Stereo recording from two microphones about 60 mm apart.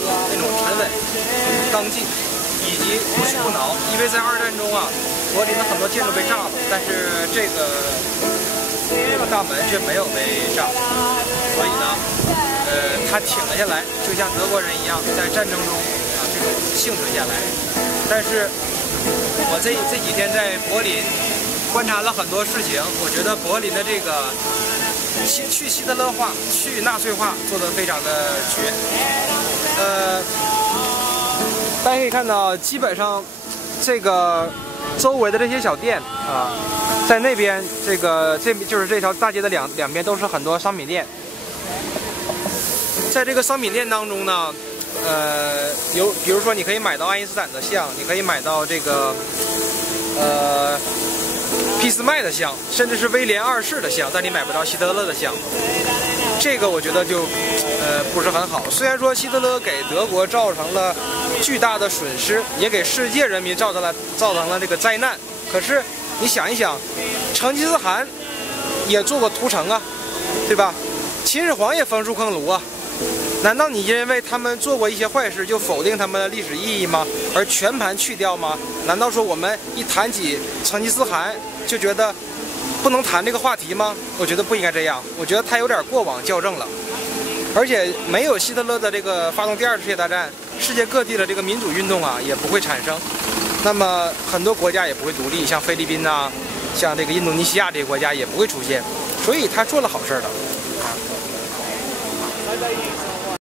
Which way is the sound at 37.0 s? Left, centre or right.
Centre.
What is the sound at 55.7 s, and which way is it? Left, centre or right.
Music, right.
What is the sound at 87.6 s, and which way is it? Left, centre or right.
Speech, centre.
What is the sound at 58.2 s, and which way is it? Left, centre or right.
Speech, centre.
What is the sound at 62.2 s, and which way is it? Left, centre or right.
Speech, centre.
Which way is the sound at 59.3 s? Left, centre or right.
Centre.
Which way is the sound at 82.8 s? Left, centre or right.
Centre.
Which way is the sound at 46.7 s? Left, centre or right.
Centre.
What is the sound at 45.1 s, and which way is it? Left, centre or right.
Speech, left.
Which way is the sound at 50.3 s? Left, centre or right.
Centre.